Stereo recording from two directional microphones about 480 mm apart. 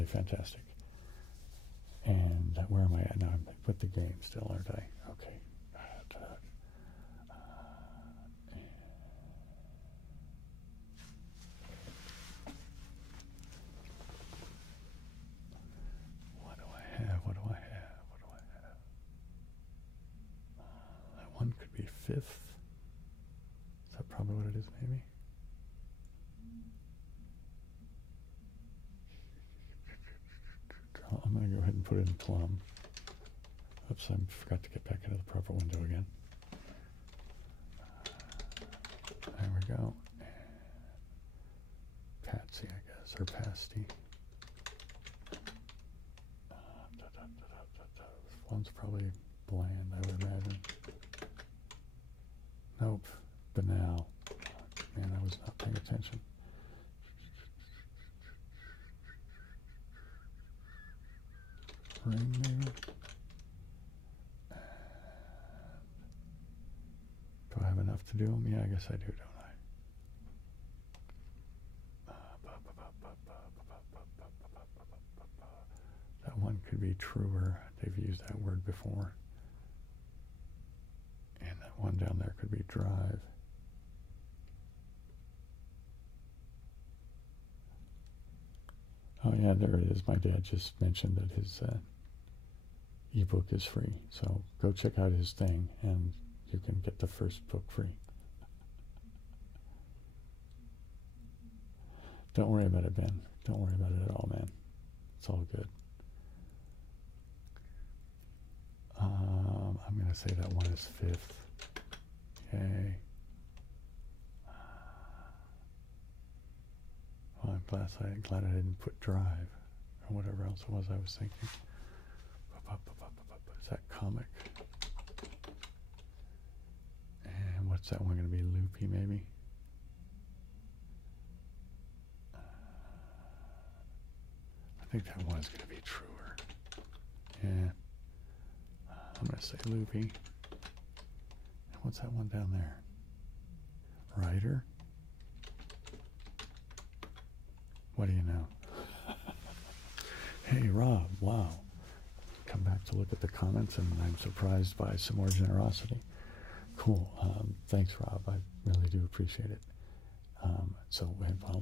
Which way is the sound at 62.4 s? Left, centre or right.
Centre.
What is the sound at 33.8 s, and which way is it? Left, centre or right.
Speech, centre.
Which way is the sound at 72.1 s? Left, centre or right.
Centre.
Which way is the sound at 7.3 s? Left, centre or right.
Centre.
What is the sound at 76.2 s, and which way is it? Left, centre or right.
Speech, centre.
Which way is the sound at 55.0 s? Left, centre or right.
Centre.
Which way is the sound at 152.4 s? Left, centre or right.
Centre.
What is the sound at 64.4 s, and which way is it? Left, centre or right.
Gasp, centre.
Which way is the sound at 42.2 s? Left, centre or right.
Centre.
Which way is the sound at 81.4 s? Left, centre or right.
Centre.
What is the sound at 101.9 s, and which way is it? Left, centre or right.
Speech, centre.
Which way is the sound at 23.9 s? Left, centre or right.
Centre.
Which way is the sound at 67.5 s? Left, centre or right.
Centre.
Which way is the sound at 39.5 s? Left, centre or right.
Centre.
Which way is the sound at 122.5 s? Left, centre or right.
Centre.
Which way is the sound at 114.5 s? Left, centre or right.
Centre.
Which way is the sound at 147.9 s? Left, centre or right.
Centre.